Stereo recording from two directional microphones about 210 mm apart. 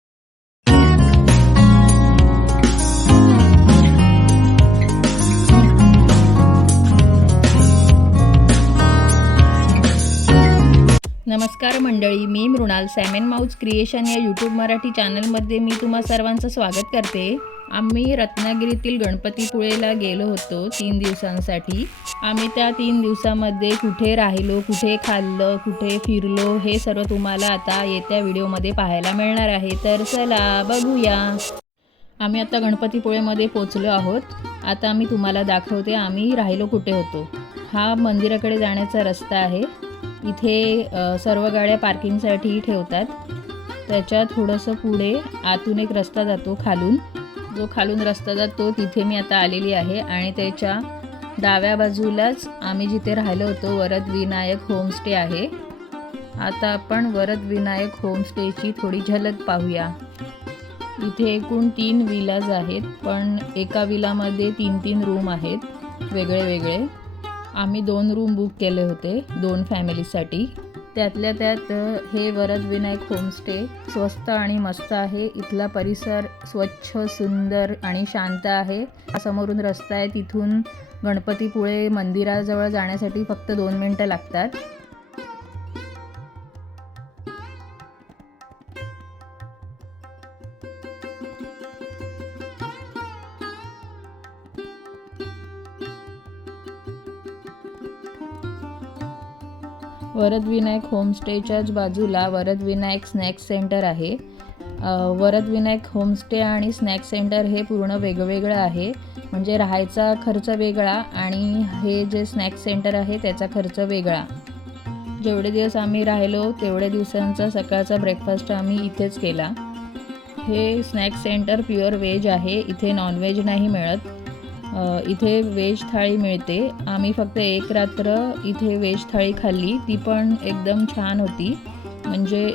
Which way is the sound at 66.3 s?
20° left (ahead or behind).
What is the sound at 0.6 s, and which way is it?
Music, centre (ahead or behind).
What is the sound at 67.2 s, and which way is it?
Music, centre (ahead or behind).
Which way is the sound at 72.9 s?
Centre (ahead or behind).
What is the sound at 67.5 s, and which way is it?
Speech, 25° left (ahead or behind).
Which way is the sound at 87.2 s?
Centre (ahead or behind).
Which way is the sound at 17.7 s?
40° left (ahead or behind).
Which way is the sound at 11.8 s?
35° left (ahead or behind).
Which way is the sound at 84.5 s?
Centre (ahead or behind).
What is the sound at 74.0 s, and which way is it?
Speech, 15° left (ahead or behind).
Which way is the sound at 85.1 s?
Centre (ahead or behind).